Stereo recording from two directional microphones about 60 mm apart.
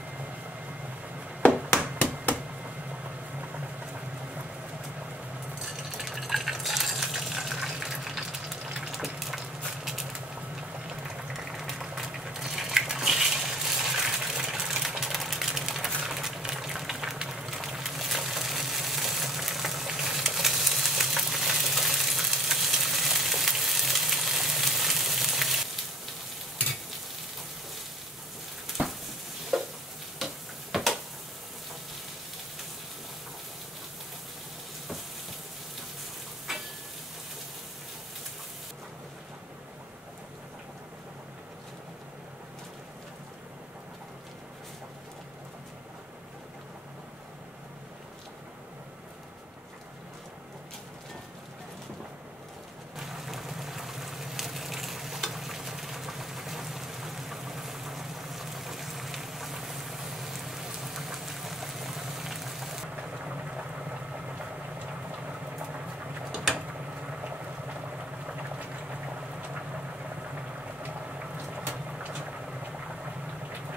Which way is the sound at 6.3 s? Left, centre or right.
Centre.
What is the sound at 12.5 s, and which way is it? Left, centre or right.
Dishes, centre.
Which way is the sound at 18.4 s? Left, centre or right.
Centre.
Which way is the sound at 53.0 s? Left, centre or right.
Centre.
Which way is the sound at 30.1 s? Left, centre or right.
Centre.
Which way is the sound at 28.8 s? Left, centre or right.
Right.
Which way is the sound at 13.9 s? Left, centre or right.
Centre.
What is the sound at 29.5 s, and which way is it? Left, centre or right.
Stir, centre.